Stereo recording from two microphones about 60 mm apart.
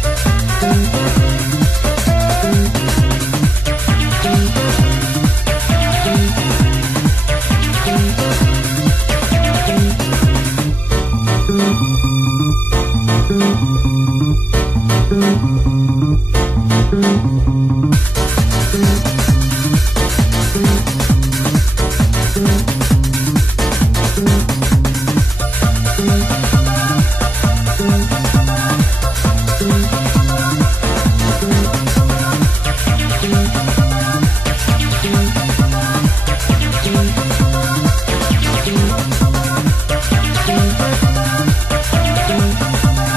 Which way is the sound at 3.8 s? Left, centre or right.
Left.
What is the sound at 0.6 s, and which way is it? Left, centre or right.
Music, left.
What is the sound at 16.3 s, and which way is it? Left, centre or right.
Music, left.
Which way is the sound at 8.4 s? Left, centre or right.
Left.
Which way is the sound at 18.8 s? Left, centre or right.
Centre.